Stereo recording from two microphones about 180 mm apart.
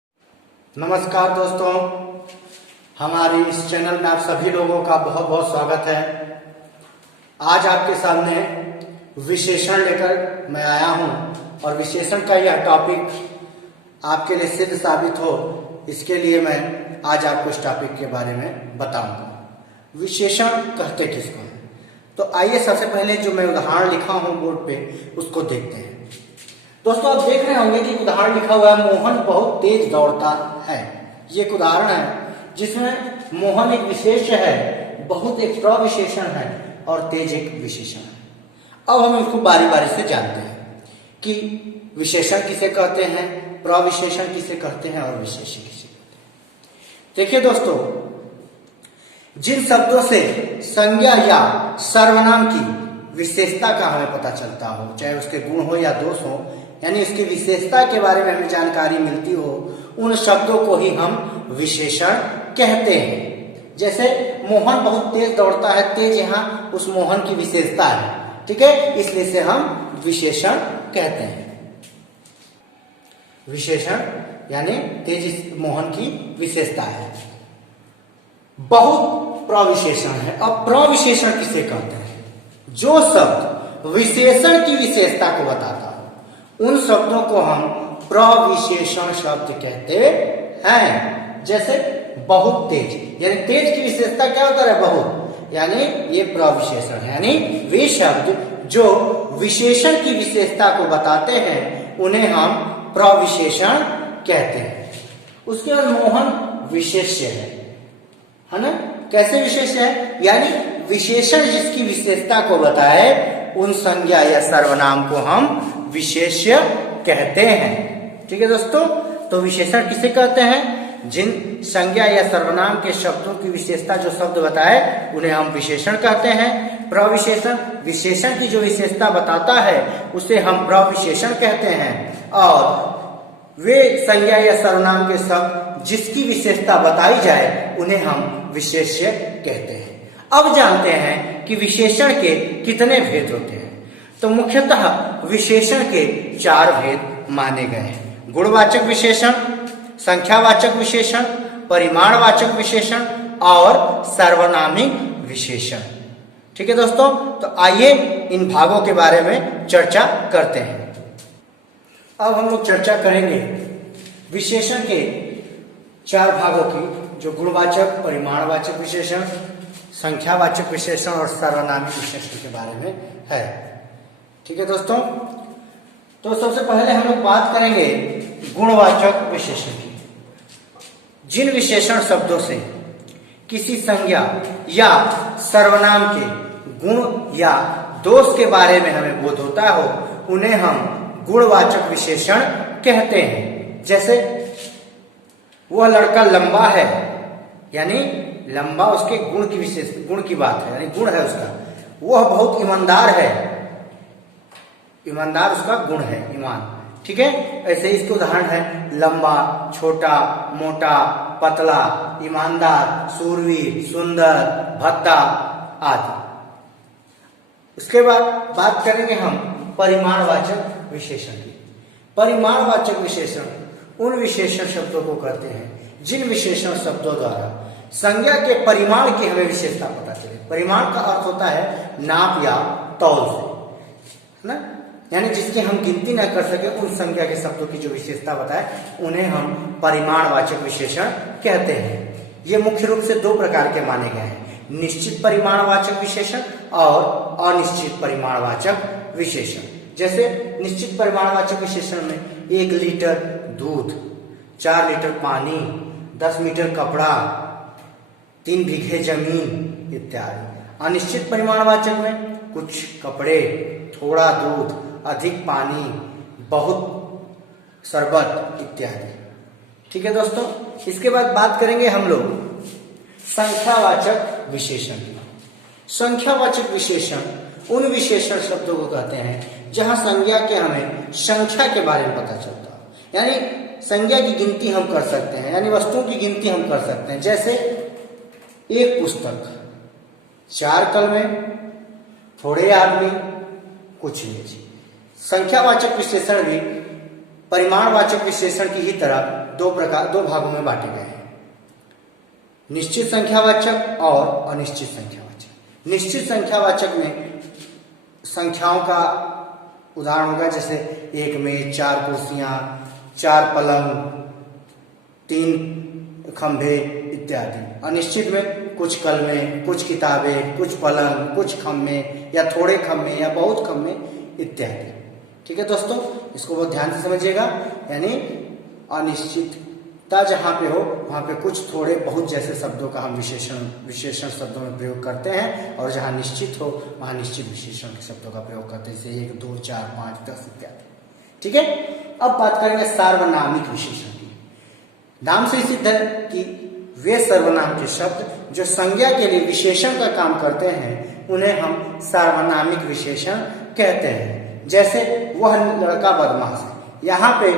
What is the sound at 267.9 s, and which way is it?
A man's voice, 20° right (ahead or behind).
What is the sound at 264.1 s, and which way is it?
A man's voice, 15° right (ahead or behind).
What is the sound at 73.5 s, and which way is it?
A woman's voice, 25° left (ahead or behind).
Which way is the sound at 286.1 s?
25° left (ahead or behind).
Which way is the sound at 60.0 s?
25° left (ahead or behind).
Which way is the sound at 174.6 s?
25° left (ahead or behind).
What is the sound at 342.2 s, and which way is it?
A woman's voice, 20° left (ahead or behind).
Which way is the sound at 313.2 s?
15° left (ahead or behind).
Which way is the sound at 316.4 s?
15° left (ahead or behind).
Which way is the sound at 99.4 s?
20° left (ahead or behind).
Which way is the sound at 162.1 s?
20° right (ahead or behind).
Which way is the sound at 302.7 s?
25° left (ahead or behind).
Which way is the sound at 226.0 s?
20° right (ahead or behind).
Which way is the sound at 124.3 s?
10° right (ahead or behind).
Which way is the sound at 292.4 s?
20° left (ahead or behind).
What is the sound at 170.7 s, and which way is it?
A man's voice, centre (ahead or behind).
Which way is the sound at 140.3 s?
10° right (ahead or behind).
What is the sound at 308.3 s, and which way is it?
A man's voice, 20° left (ahead or behind).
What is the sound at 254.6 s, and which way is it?
A man's voice, 15° right (ahead or behind).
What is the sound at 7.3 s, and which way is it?
A man's voice, 25° left (ahead or behind).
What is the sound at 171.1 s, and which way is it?
A man's voice, 15° left (ahead or behind).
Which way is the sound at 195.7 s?
10° right (ahead or behind).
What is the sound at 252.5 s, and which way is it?
A man's voice, 15° right (ahead or behind).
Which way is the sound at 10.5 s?
25° left (ahead or behind).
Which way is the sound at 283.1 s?
20° left (ahead or behind).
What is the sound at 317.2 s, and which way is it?
A man's voice, 20° left (ahead or behind).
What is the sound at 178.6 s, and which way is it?
A man's voice, 5° left (ahead or behind).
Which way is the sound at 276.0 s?
25° left (ahead or behind).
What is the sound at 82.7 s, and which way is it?
A woman's voice, 25° left (ahead or behind).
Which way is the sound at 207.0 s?
5° right (ahead or behind).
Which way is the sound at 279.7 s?
25° left (ahead or behind).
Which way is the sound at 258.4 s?
15° right (ahead or behind).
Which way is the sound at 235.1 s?
20° right (ahead or behind).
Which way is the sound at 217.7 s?
20° right (ahead or behind).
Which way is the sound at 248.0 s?
15° right (ahead or behind).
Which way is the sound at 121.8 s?
5° right (ahead or behind).